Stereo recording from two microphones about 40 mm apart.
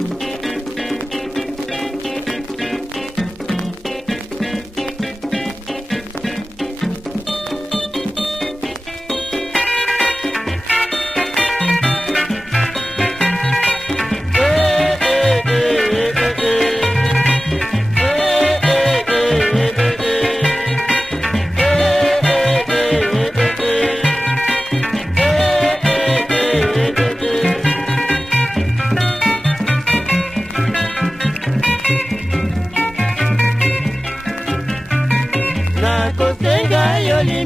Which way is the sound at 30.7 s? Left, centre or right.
Centre.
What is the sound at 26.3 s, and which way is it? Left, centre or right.
Music, centre.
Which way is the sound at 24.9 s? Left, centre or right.
Centre.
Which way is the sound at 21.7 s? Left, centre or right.
Centre.